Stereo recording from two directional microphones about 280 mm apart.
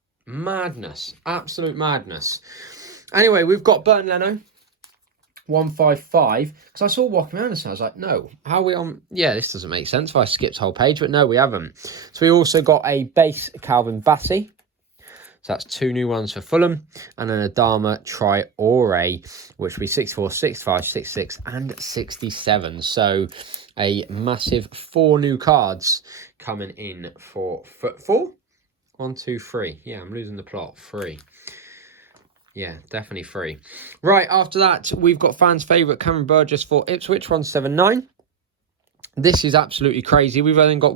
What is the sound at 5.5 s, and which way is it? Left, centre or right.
Speech, right.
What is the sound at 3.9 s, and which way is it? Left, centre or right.
Speech, right.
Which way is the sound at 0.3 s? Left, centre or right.
Centre.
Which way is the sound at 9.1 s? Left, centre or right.
Centre.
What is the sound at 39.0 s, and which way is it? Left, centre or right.
Speech, centre.